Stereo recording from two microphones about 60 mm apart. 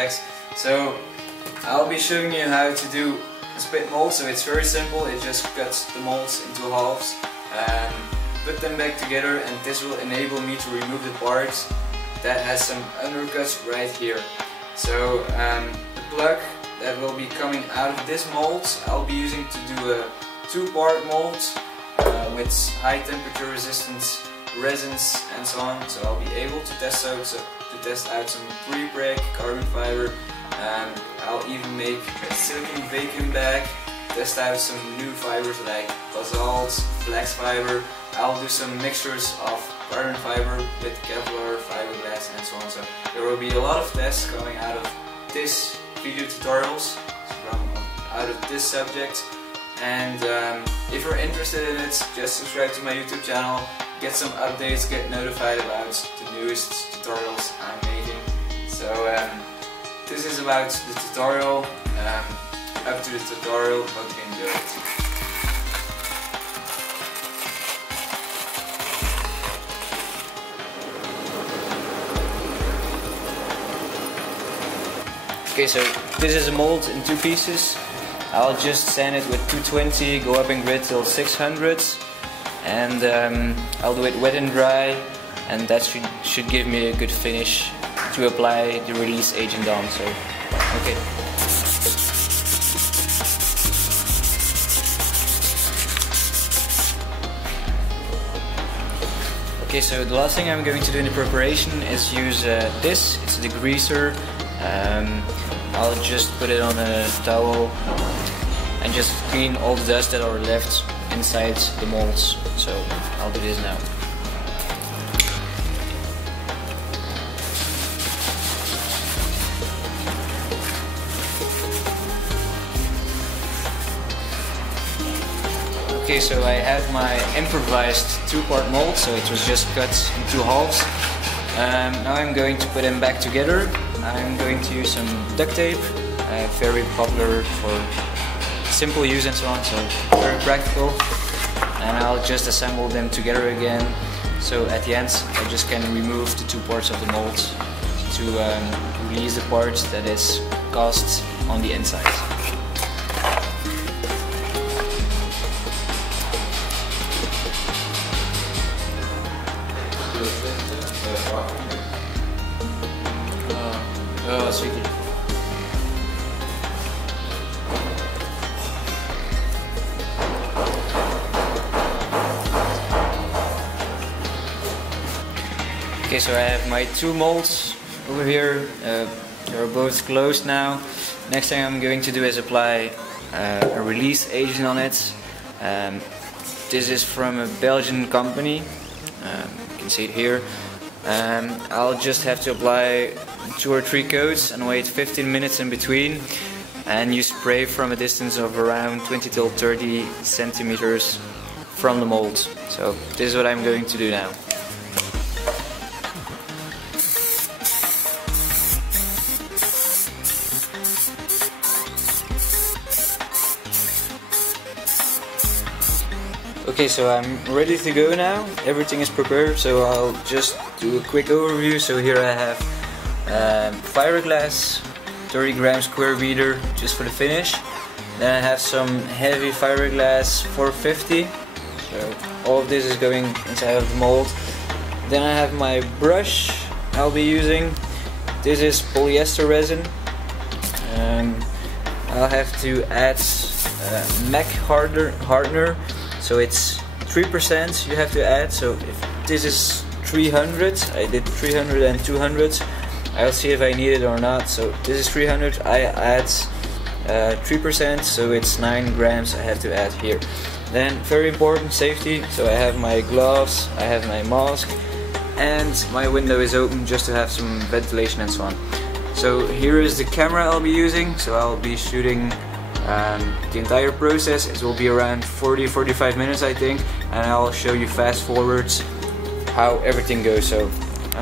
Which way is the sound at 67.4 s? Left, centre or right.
Centre.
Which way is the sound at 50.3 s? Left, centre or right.
Centre.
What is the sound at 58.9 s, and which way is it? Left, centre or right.
Speech, centre.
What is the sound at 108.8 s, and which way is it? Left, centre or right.
Speech, centre.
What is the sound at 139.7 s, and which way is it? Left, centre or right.
Chopping, centre.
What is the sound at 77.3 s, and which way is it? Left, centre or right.
Speech, right.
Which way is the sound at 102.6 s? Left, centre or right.
Centre.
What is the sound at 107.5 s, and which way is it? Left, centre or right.
Speech, centre.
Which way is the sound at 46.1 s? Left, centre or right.
Centre.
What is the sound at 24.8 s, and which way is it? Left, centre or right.
Speech, centre.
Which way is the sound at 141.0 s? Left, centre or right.
Centre.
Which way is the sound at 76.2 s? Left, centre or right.
Centre.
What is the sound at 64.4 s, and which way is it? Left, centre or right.
Music, centre.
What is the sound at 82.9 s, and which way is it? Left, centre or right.
Speech, centre.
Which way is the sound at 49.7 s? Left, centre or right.
Centre.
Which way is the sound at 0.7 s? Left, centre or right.
Centre.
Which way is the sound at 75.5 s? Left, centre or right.
Centre.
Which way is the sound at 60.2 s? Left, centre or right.
Centre.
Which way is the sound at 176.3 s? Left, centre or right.
Centre.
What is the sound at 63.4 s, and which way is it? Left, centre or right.
Speech, centre.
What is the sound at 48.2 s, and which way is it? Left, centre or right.
Speech, centre.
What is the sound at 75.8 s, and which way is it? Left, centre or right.
Speech, centre.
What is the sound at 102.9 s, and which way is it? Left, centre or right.
Speech, right.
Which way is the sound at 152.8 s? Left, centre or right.
Centre.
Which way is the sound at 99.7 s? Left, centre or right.
Centre.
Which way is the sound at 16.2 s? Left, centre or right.
Centre.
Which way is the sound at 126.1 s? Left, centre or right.
Centre.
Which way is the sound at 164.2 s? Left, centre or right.
Centre.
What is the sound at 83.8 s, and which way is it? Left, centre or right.
Speech, right.